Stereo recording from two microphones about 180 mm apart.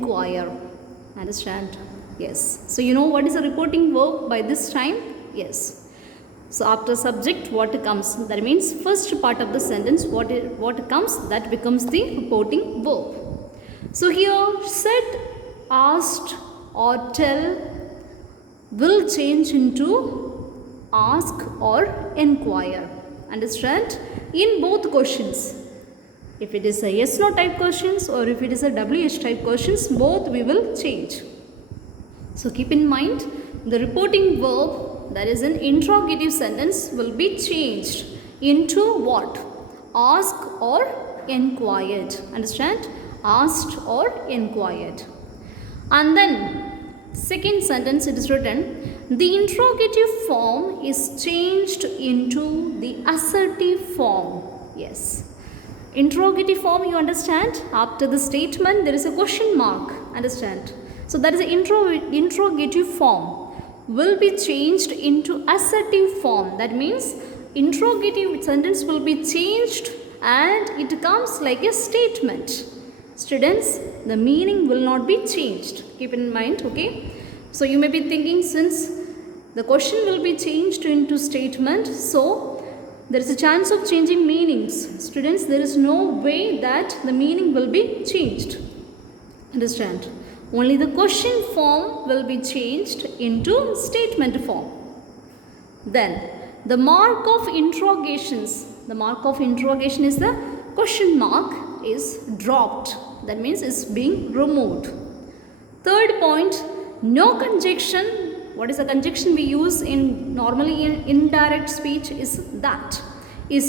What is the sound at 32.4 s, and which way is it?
A woman's voice, 50° right (ahead or behind).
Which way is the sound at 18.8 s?
55° right (ahead or behind).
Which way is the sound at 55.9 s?
50° right (ahead or behind).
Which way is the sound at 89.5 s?
55° right (ahead or behind).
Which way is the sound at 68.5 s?
55° right (ahead or behind).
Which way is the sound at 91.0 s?
50° right (ahead or behind).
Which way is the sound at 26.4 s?
45° right (ahead or behind).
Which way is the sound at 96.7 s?
60° right (ahead or behind).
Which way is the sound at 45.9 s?
55° right (ahead or behind).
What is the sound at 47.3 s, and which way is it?
A woman's voice, 55° right (ahead or behind).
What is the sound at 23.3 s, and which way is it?
A woman's voice, 50° right (ahead or behind).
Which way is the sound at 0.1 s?
50° right (ahead or behind).